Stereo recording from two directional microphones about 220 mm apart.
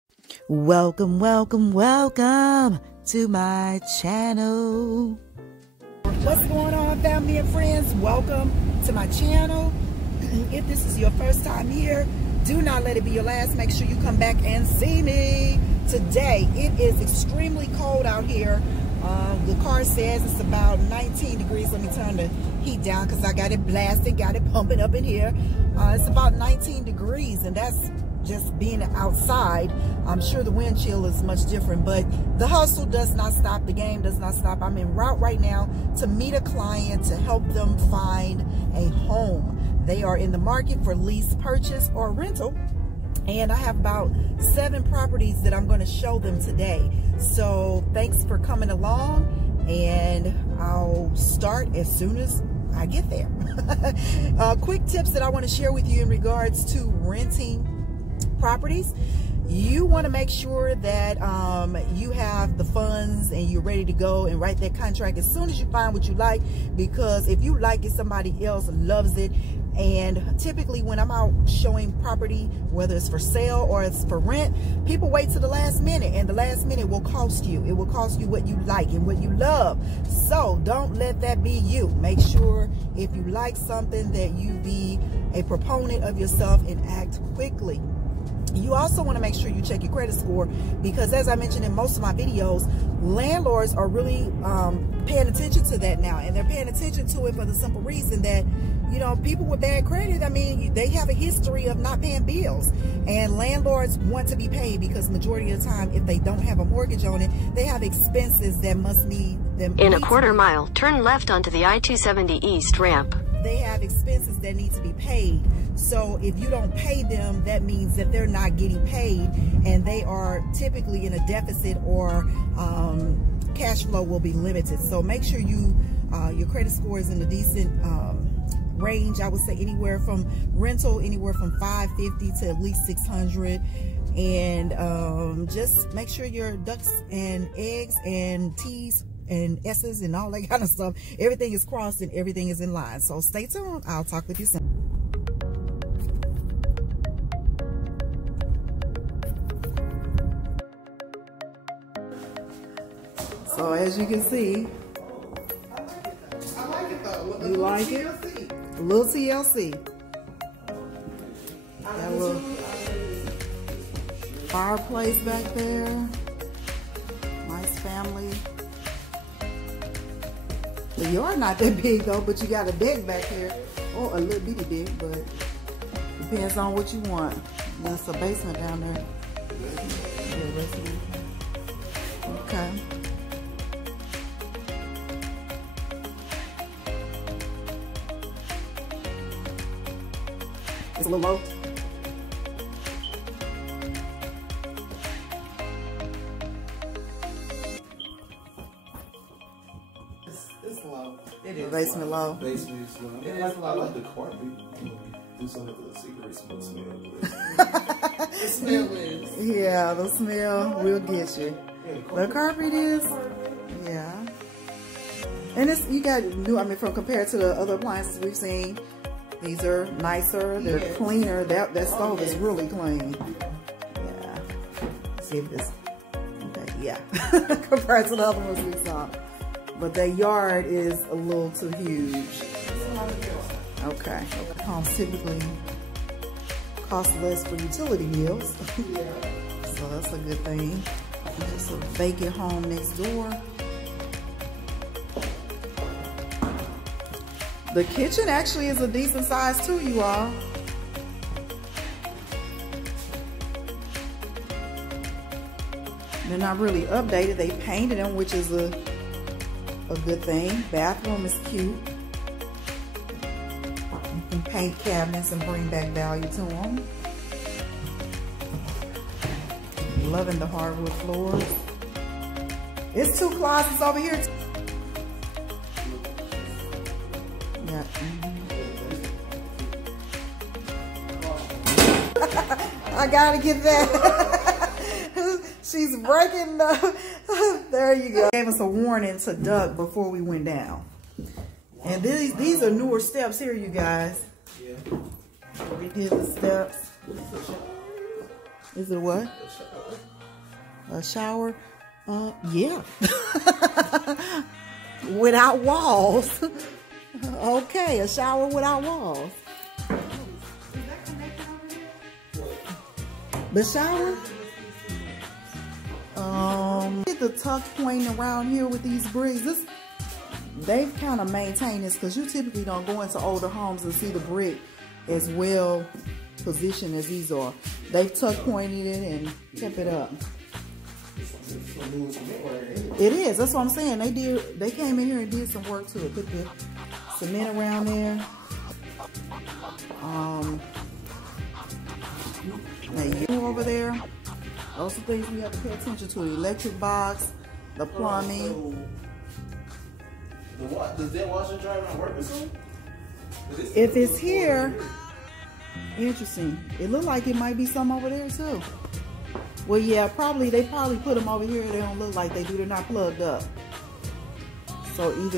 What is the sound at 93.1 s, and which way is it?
Speech, 10° right (ahead or behind).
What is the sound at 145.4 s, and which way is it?
Music, 5° right (ahead or behind).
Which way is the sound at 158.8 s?
25° left (ahead or behind).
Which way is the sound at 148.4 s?
5° right (ahead or behind).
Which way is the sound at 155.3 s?
5° right (ahead or behind).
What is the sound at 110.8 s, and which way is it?
Speech, 10° left (ahead or behind).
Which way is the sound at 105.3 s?
10° right (ahead or behind).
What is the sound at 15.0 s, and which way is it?
Music, 5° right (ahead or behind).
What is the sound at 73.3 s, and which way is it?
Speech, 10° right (ahead or behind).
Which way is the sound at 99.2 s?
10° right (ahead or behind).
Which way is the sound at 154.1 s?
25° left (ahead or behind).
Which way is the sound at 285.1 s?
15° left (ahead or behind).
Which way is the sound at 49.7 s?
10° right (ahead or behind).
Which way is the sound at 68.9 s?
10° right (ahead or behind).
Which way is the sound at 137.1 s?
10° right (ahead or behind).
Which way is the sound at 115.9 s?
5° right (ahead or behind).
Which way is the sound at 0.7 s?
10° right (ahead or behind).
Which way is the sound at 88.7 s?
10° right (ahead or behind).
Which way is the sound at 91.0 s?
10° right (ahead or behind).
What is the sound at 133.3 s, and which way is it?
Speech, 10° right (ahead or behind).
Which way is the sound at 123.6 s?
10° right (ahead or behind).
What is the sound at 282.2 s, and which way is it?
Music, 15° left (ahead or behind).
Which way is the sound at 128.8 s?
10° right (ahead or behind).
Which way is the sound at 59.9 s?
10° right (ahead or behind).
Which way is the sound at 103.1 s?
10° right (ahead or behind).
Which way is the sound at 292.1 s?
10° left (ahead or behind).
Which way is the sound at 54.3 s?
10° right (ahead or behind).